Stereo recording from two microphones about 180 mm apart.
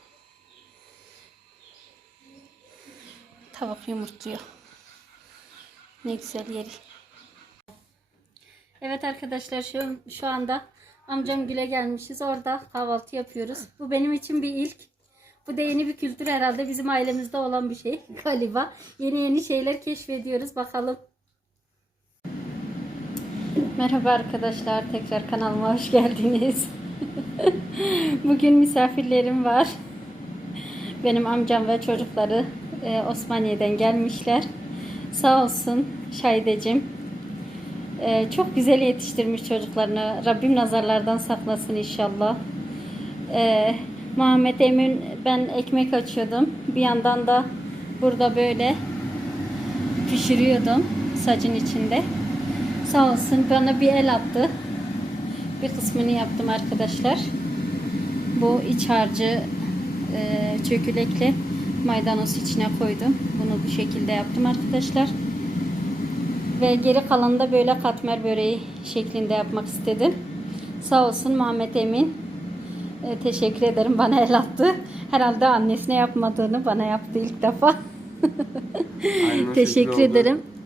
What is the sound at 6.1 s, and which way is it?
Speech, 5° right (ahead or behind).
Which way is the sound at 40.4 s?
Centre (ahead or behind).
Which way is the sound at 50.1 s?
Centre (ahead or behind).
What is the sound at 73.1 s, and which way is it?
A woman's voice, 5° right (ahead or behind).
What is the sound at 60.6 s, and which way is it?
A woman's voice, centre (ahead or behind).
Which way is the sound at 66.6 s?
10° right (ahead or behind).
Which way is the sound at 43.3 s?
Centre (ahead or behind).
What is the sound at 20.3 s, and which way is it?
A woman's voice, 15° right (ahead or behind).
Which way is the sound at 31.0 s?
5° left (ahead or behind).